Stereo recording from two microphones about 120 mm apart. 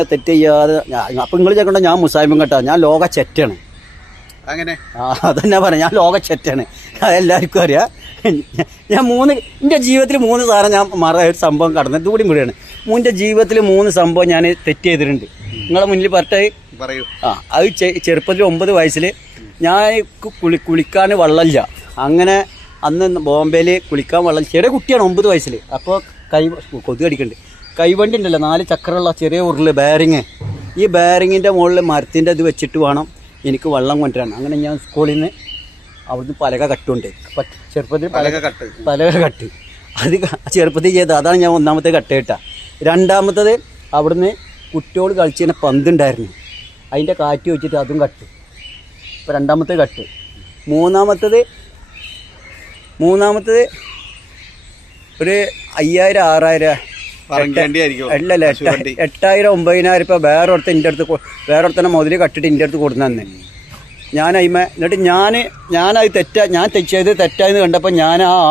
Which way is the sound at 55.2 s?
10° right (ahead or behind).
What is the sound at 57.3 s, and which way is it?
A man's voice, centre (ahead or behind).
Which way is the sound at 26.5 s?
10° left (ahead or behind).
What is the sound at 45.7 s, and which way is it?
Speech, 20° right (ahead or behind).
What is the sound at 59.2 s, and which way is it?
Speech, 15° right (ahead or behind).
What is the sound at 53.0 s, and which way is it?
Speech, 20° right (ahead or behind).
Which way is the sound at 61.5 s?
15° right (ahead or behind).